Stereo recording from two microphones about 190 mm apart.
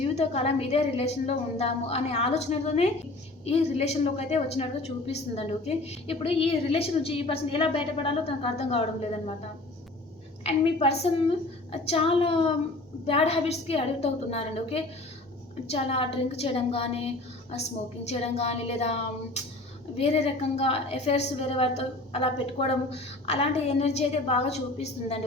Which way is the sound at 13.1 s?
30° left (ahead or behind).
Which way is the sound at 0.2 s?
35° left (ahead or behind).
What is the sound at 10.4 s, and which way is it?
A woman's voice, 30° left (ahead or behind).